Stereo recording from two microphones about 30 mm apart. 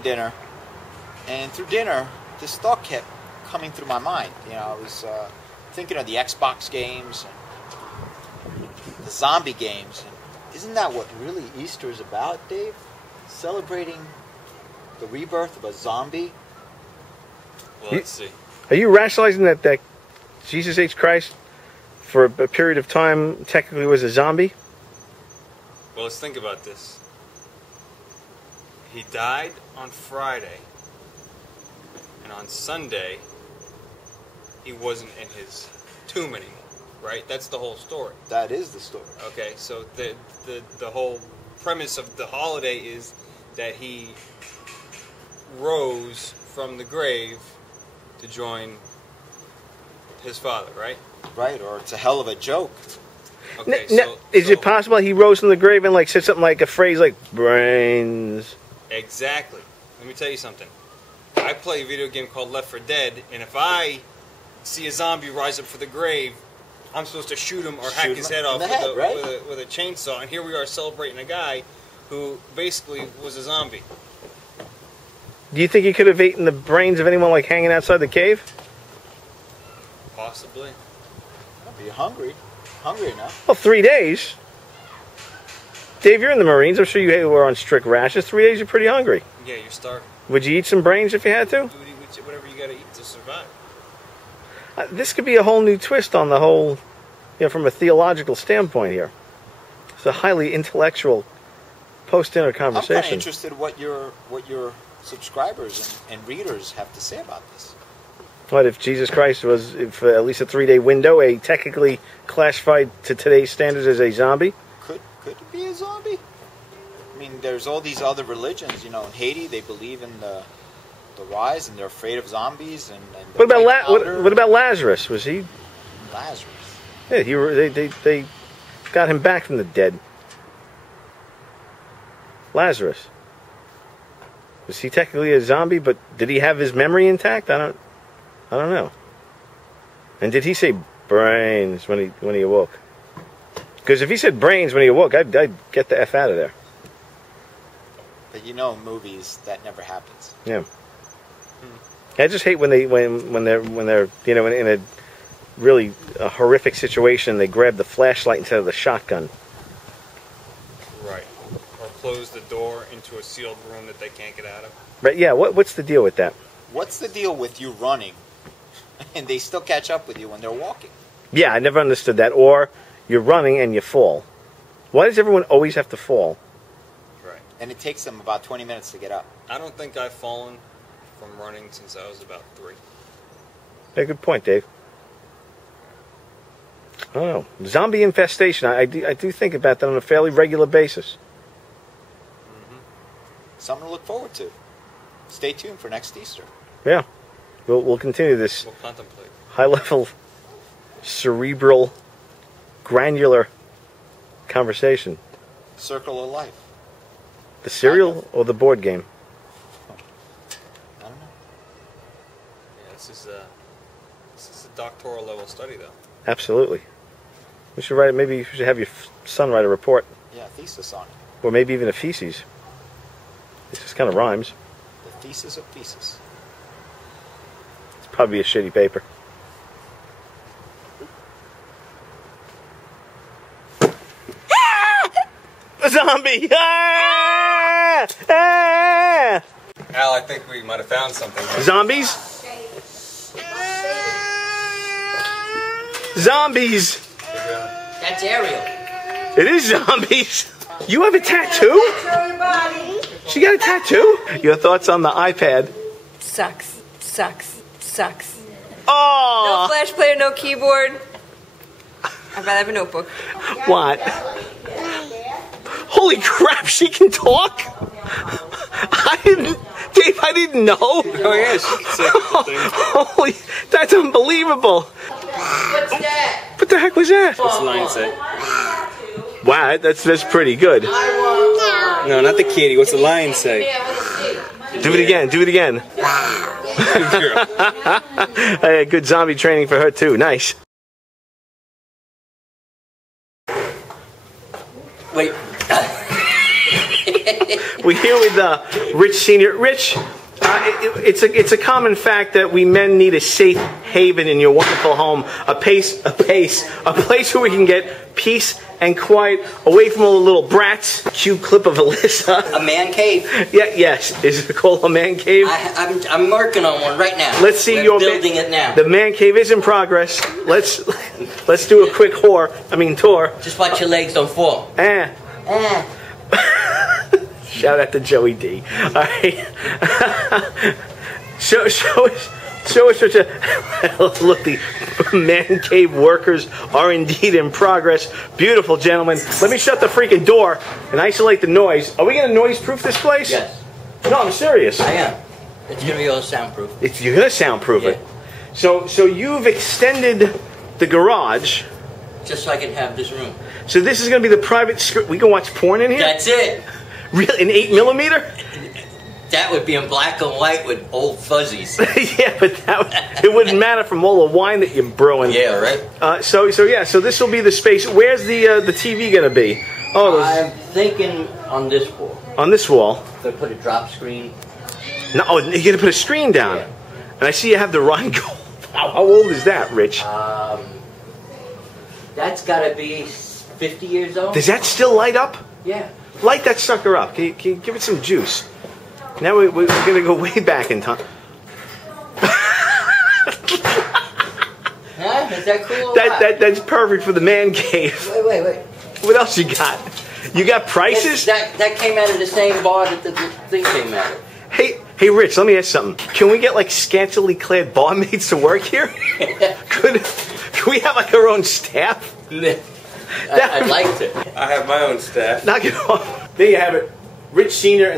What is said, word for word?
dinner, and through dinner this thought kept coming through my mind. You know, I was uh, thinking of the Xbox games and the zombie games. And isn't that what really Easter is about, Dave? Celebrating the rebirth of a zombie? Well, let's see. Are you rationalizing that, that Jesus H. Christ, for a period of time, technically was a zombie? Well, let's think about this. He died on Friday, and on Sunday, he wasn't in his tomb anymore, right? That's the whole story. That is the story. Okay, so the the, the whole premise of the holiday is that he rose from the grave to join his father, right? Right, or it's a hell of a joke. Okay, now, so, is so, it possible he rose from the grave and like said something like a phrase like brains? Exactly. Let me tell you something. I play a video game called Left four Dead, and if I see a zombie rise up from the grave, I'm supposed to shoot him or shoot hack his head off with, head, a, right? with, a, with a chainsaw. And here we are celebrating a guy who basically was a zombie. Do you think he could have eaten the brains of anyone like hanging outside the cave? Possibly. I'd be hungry. Hungry enough. Well, three days. Dave, you're in the Marines. I'm sure you were on strict rations. Three days, you're pretty hungry. Yeah, you're starving. Would you eat some brains if you had to? Do whatever you got to eat to survive. Uh, this could be a whole new twist on the whole, you know, from a theological standpoint here. It's a highly intellectual post-dinner conversation. I'm kind of interested in what your, what your subscribers and, and readers have to say about this. What if Jesus Christ was, for at least a three-day window, a technically classified to today's standards as a zombie? Could could it be a zombie? I mean, there's all these other religions. You know, in Haiti, they believe in the the rise, and they're afraid of zombies. And, and what about La what, what about Lazarus? Was he Lazarus? Yeah, he they they they got him back from the dead. Lazarus. Was he technically a zombie? But did he have his memory intact? I don't. I don't know. And did he say brains when he when he awoke? Because if he said brains when he awoke, I'd, I'd get the F out of there. But you know, in movies, that never happens. Yeah. Hmm. I just hate when they when when they're when they're you know in, in a really a horrific situation, they grab the flashlight instead of the shotgun. Right. Or close the door into a sealed room that they can't get out of. Right. Yeah. What what's the deal with that? What's the deal with you running and they still catch up with you when they're walking? Yeah, I never understood that. Or you're running and you fall. Why does everyone always have to fall? Right. And it takes them about twenty minutes to get up. I don't think I've fallen from running since I was about three. Yeah, good point, Dave. I don't know. Zombie infestation. I, I, do, I do think about that on a fairly regular basis. Mm-hmm. Something to look forward to. Stay tuned for next Easter. Yeah. We'll, we'll continue this we'll contemplate. high-level, cerebral, granular conversation. Circle of life. The cereal or the board game? I don't know. Yeah, this is... Uh This is a doctoral level study, though. Absolutely. We should write. Maybe you should have your son write a report. Yeah, a thesis on it. Or maybe even a feces. It just kind of rhymes. The thesis of thesis. It's probably a shitty paper. A zombie! Ah! Ah! Al, I think we might have found something. Zombies? Zombies! That's Ariel. It is zombies. You have a tattoo? She got a tattoo? Your thoughts on the iPad? Sucks. Sucks. Sucks. Oh! No flash player, no keyboard. I'd rather have a notebook. What? Holy crap, she can talk? I didn't, Dave, I didn't know. Oh yeah, she can say things. Holy, that's unbelievable. What's that? What the heck was that? What's the line say? Wow, that's that's pretty good. No, not the kitty. What's the lion say? Do it again. Do it again. Hey, good zombie training for her too. Nice. Wait. We're here with uh, Rich Senior Rich, uh, it, it's a it's a common fact that we men need a safe haven in your wonderful home, a pace, a pace, a place where we can get peace and quiet, away from all the little brats. Cute clip of Alyssa. A man cave. Yeah, yes. Is it called a man cave? I, I'm I'm working on one right now. Let's see We're your building it now. The man cave is in progress. Let's let's do a quick whore. I mean tour. Just watch your legs don't fall. Eh. Eh. Shout out to Joey D. All right. show, show us, show us what a look. The man cave workers are indeed in progress. Beautiful, gentlemen. Let me shut the freaking door and isolate the noise. Are we gonna noise-proof this place? Yes. No, I'm serious. I am. It's gonna be all soundproof. It's you're gonna soundproof yeah. it. So, so you've extended the garage. Just so I can have this room. So this is gonna be the private script. We can watch porn in here. That's it. Really? An eight millimeter? That would be in black and white with old fuzzies. Yeah, but that would, it wouldn't matter from all the wine that you're brewing. Yeah, right. Uh, so, so yeah, so this will be the space. Where's the uh, the T V gonna be? Oh, those... I'm thinking on this wall. On this wall. I'm gonna put a drop screen. No, oh, you're gonna put a screen down. Yeah. And I see you have the Rheingold. How, how old is that, Rich? Um, that's gotta be fifty years old. Does that still light up? Yeah. Light that sucker up. Can you, can you give it some juice? Now we, we're going to go way back in time. Huh? Is that cool? That, that, that's perfect for the man cave. Wait, wait, wait. What else you got? You got prices? That, that came out of the same bar that the, the thing came out of. Hey, hey, Rich, let me ask something. Can we get, like, scantily clad barmaids to work here? Could, can we have, like, our own staff? I'd like to. I have my own staff. Knock it off. There you have it. Rich Senior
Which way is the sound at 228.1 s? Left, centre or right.
Centre.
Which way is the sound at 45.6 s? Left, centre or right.
Centre.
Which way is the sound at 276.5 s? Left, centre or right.
Centre.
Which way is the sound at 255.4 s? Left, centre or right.
Centre.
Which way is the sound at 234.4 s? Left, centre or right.
Centre.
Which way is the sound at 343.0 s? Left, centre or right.
Centre.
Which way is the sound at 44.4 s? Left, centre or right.
Centre.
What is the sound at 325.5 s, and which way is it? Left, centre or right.
A man's voice, centre.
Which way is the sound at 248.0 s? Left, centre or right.
Centre.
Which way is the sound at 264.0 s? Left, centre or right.
Centre.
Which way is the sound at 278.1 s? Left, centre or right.
Centre.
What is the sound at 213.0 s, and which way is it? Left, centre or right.
Speech, centre.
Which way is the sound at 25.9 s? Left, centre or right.
Centre.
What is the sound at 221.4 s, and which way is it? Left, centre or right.
Speech, centre.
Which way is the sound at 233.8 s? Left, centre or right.
Centre.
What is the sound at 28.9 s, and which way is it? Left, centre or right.
Speech, centre.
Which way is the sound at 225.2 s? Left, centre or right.
Centre.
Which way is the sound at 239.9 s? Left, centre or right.
Centre.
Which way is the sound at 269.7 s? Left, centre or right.
Centre.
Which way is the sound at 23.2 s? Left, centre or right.
Centre.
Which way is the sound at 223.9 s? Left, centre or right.
Centre.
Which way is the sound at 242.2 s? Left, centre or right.
Centre.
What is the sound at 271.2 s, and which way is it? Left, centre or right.
Speech, centre.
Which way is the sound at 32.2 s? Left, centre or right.
Centre.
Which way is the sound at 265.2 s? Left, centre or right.
Centre.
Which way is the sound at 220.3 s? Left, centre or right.
Centre.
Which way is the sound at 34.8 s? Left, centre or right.
Centre.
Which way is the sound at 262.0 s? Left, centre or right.
Centre.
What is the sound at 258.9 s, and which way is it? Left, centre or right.
Speech, centre.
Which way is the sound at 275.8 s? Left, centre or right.
Centre.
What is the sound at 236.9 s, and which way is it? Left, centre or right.
Cat, centre.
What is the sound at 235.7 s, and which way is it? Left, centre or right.
A man's voice, centre.